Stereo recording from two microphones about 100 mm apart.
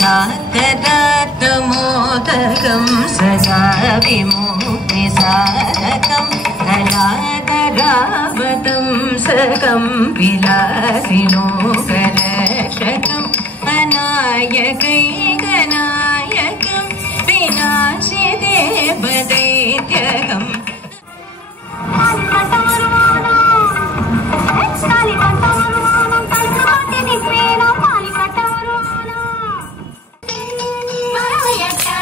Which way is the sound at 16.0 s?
15° left (ahead or behind).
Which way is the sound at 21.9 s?
20° left (ahead or behind).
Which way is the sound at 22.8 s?
15° left (ahead or behind).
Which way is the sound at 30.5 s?
15° left (ahead or behind).